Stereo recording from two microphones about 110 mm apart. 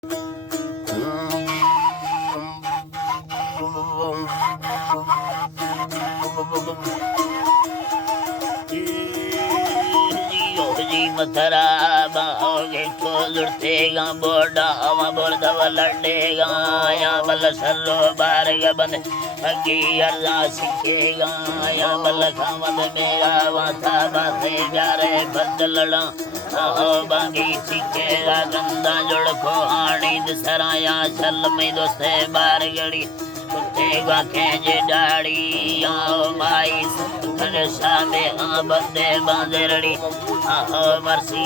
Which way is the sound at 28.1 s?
15° right (ahead or behind).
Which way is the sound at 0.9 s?
45° left (ahead or behind).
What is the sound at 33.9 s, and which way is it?
Music, 5° right (ahead or behind).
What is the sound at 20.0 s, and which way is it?
Music, 15° right (ahead or behind).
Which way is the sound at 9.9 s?
50° left (ahead or behind).